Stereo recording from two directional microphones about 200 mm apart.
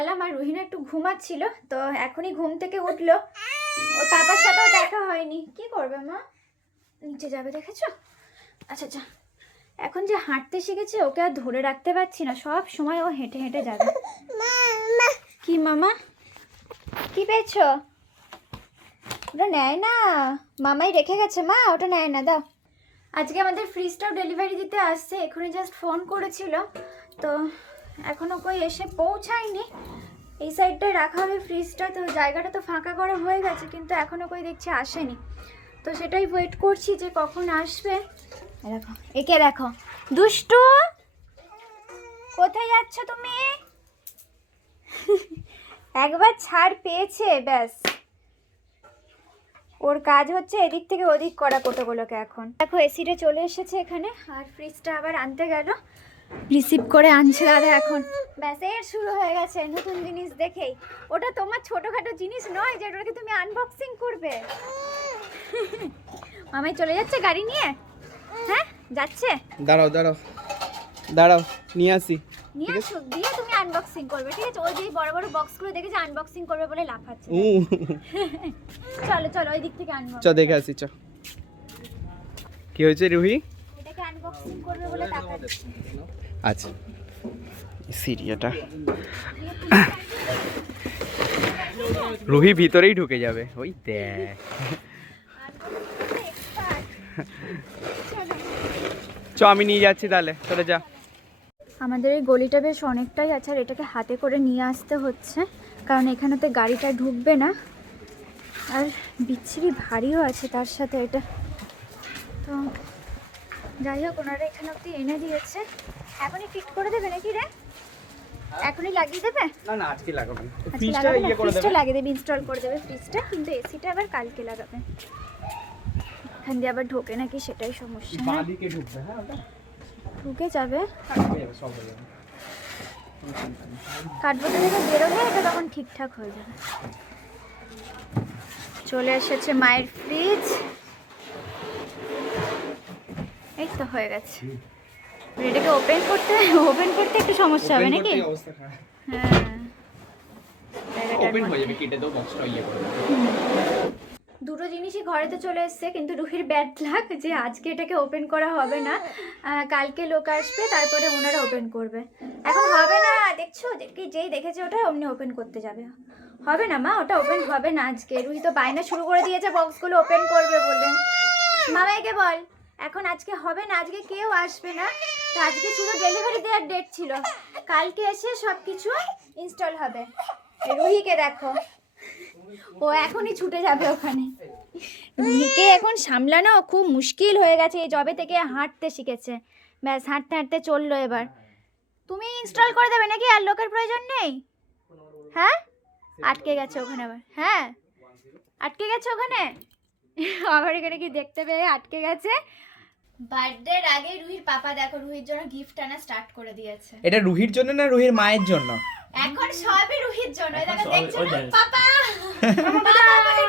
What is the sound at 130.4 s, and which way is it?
Speech, 10° left (ahead or behind).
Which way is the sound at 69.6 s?
40° right (ahead or behind).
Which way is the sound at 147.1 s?
35° left (ahead or behind).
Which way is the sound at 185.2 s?
25° left (ahead or behind).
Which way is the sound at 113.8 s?
Centre (ahead or behind).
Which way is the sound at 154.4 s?
5° right (ahead or behind).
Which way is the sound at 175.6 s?
25° right (ahead or behind).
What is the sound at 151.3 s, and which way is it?
Speech, 70° left (ahead or behind).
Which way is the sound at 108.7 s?
15° left (ahead or behind).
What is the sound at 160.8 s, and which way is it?
Speech, 20° right (ahead or behind).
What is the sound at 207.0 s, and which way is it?
Speech, 5° left (ahead or behind).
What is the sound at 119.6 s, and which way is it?
Speech, 20° left (ahead or behind).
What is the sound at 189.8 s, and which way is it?
A child's voice, 5° right (ahead or behind).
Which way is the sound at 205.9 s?
20° right (ahead or behind).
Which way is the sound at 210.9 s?
20° right (ahead or behind).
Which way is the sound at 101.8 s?
15° left (ahead or behind).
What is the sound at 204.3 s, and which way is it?
A woman's voice, 15° right (ahead or behind).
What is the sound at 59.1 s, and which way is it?
Child singing, 20° right (ahead or behind).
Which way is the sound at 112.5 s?
5° left (ahead or behind).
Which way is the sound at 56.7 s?
60° left (ahead or behind).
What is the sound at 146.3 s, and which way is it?
Speech, 15° left (ahead or behind).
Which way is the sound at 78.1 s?
5° right (ahead or behind).